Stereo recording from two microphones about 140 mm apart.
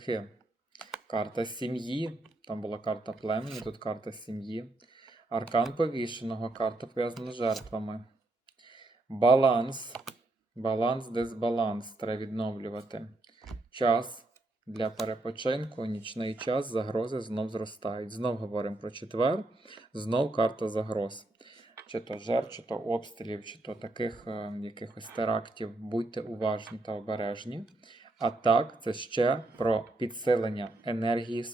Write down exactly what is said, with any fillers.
Карта сім'ї. Там була карта племені, тут карта сім'ї. Аркан повішеного, карта пов'язана з жертвами. Баланс. Баланс, дисбаланс. Треба відновлювати. Час для перепочинку, нічний час, загрози знов зростають. Знов говоримо про четвер, знов карта загроз. Чи то жертв, чи то обстрілів, чи то таких е, якихось терактів. Будьте уважні та обережні. А так, це ще про підсилення енергії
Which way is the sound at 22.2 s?
30° left (ahead or behind).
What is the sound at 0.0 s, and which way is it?
Speech, 35° left (ahead or behind).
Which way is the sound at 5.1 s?
35° left (ahead or behind).